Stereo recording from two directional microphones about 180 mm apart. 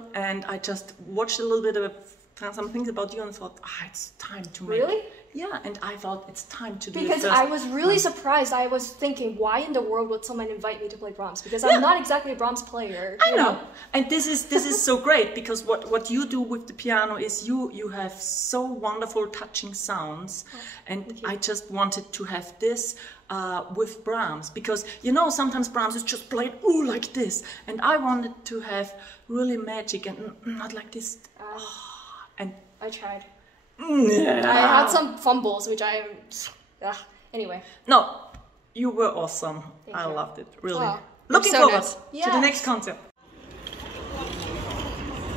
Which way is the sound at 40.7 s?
15° right (ahead or behind).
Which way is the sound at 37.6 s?
10° left (ahead or behind).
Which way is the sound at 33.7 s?
10° left (ahead or behind).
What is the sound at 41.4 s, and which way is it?
A woman's voice, 5° right (ahead or behind).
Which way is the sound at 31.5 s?
15° left (ahead or behind).